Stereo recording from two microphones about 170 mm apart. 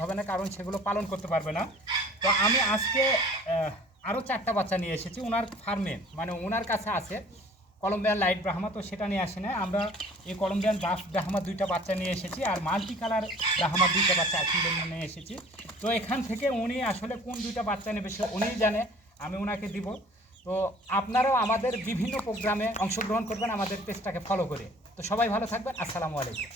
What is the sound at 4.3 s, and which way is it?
Speech, 10° left (ahead or behind).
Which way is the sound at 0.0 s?
10° left (ahead or behind).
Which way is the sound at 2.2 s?
20° left (ahead or behind).